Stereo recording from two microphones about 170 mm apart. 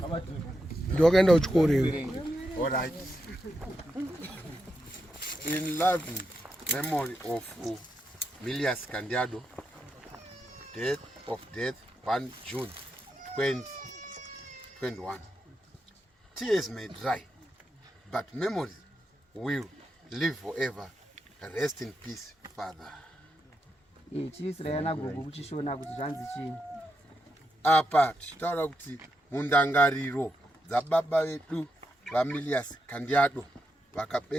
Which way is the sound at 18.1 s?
Centre (ahead or behind).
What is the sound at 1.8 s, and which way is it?
Speech, 25° left (ahead or behind).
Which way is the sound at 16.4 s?
Centre (ahead or behind).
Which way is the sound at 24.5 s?
35° left (ahead or behind).